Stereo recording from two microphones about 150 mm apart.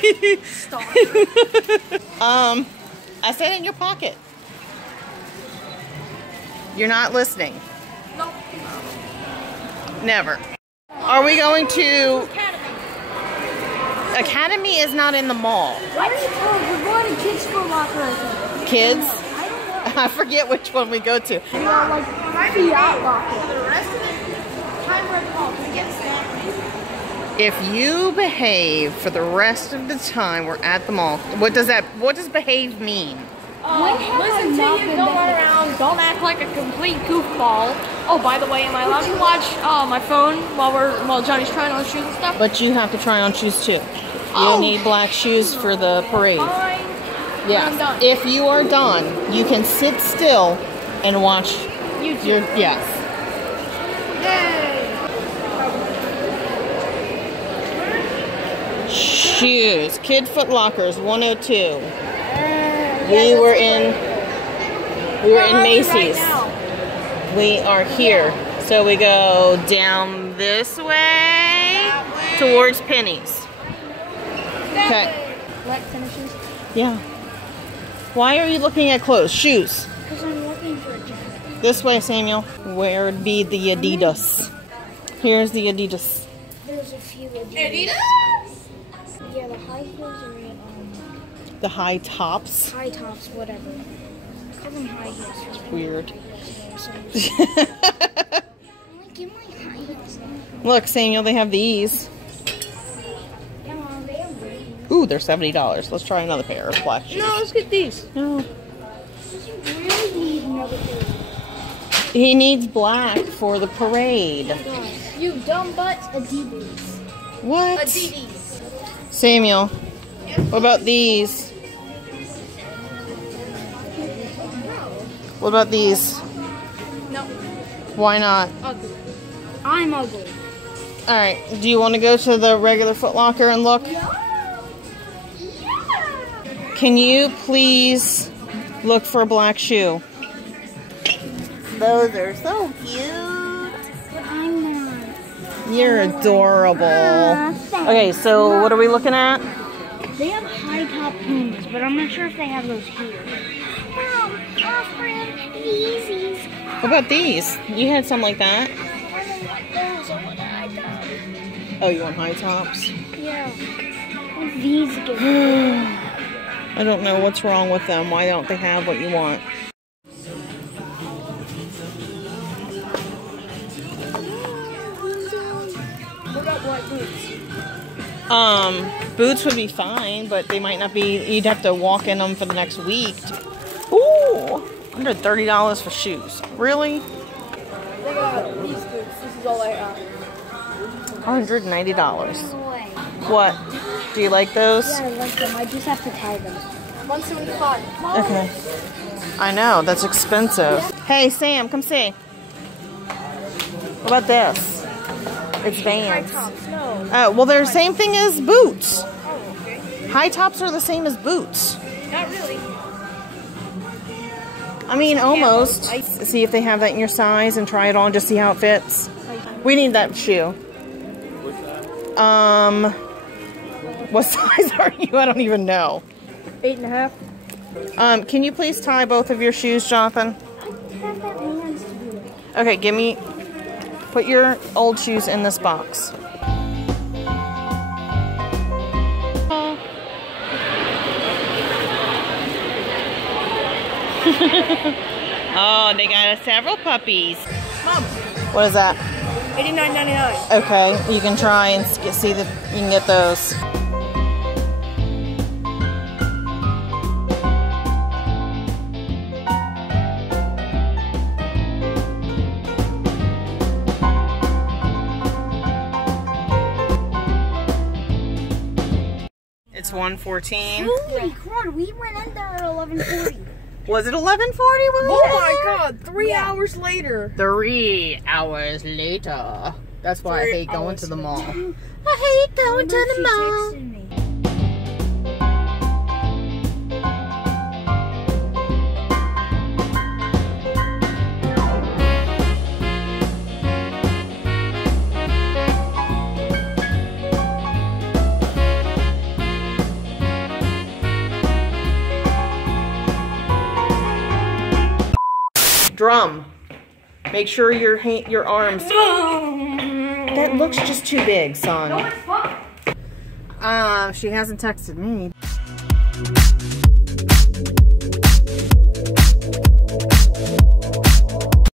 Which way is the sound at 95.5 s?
45° left (ahead or behind).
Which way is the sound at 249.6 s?
60° left (ahead or behind).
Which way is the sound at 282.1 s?
30° left (ahead or behind).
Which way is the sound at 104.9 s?
70° left (ahead or behind).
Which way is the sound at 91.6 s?
45° left (ahead or behind).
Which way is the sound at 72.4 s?
10° left (ahead or behind).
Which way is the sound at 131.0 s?
45° left (ahead or behind).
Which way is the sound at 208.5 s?
60° left (ahead or behind).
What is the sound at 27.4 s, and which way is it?
Speech, 15° left (ahead or behind).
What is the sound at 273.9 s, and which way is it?
Speech, 15° left (ahead or behind).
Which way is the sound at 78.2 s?
55° left (ahead or behind).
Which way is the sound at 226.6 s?
30° left (ahead or behind).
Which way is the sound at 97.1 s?
70° left (ahead or behind).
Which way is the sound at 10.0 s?
Centre (ahead or behind).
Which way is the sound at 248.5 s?
30° left (ahead or behind).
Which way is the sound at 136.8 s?
60° left (ahead or behind).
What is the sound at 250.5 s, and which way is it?
Speech, 30° left (ahead or behind).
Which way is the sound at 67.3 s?
65° left (ahead or behind).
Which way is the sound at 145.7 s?
65° right (ahead or behind).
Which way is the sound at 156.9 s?
90° left.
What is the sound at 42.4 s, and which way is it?
Speech, 40° left (ahead or behind).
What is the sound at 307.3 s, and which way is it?
Speech, 35° left (ahead or behind).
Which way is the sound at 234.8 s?
65° left (ahead or behind).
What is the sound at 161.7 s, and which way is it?
Speech, 85° left.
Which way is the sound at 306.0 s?
30° left (ahead or behind).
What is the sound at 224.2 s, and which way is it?
A woman's voice, 65° left (ahead or behind).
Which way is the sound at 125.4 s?
30° left (ahead or behind).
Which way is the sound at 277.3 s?
10° left (ahead or behind).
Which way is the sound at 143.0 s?
10° right (ahead or behind).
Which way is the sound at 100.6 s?
70° left (ahead or behind).